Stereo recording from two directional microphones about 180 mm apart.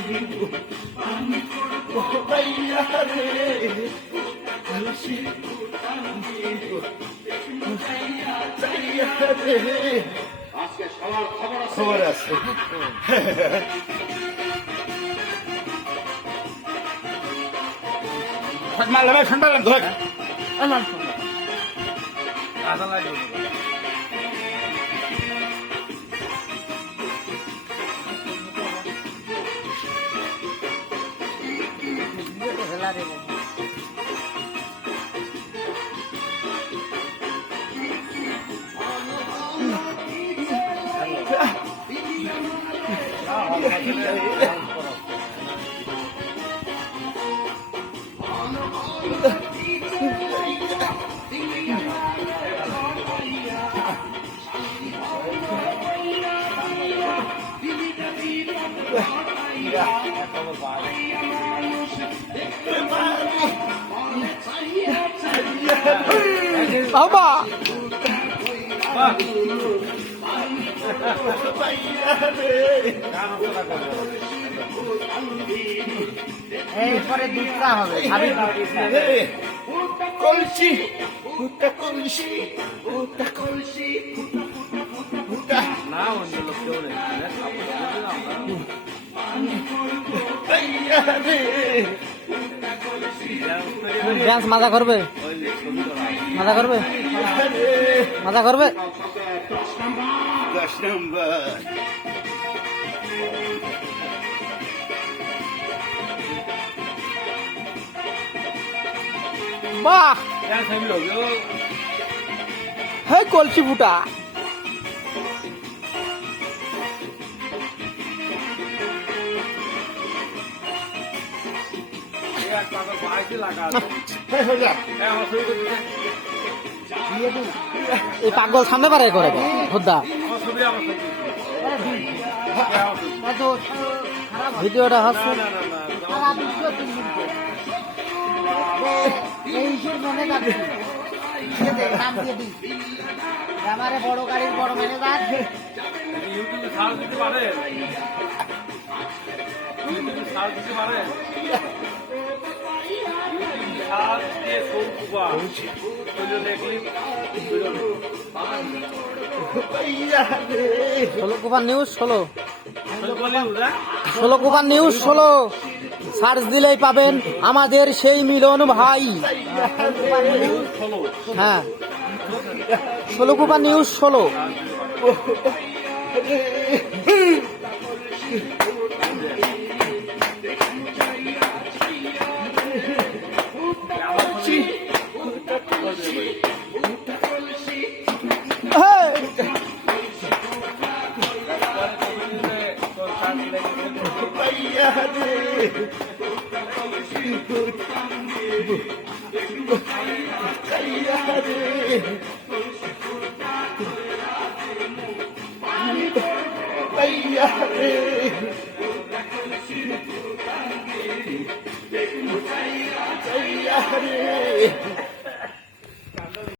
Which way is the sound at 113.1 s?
30° right (ahead or behind).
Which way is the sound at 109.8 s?
30° right (ahead or behind).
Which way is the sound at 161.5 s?
30° right (ahead or behind).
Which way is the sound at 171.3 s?
25° right (ahead or behind).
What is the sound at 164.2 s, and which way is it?
A man's voice, 30° right (ahead or behind).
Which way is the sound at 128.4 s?
30° right (ahead or behind).